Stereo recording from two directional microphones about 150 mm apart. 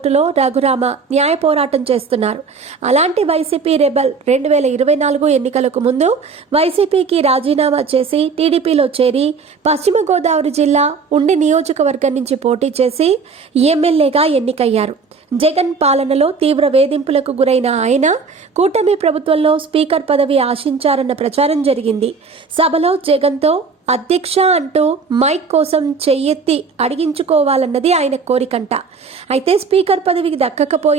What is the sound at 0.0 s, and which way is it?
A woman's voice, 45° right (ahead or behind).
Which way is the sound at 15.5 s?
45° right (ahead or behind).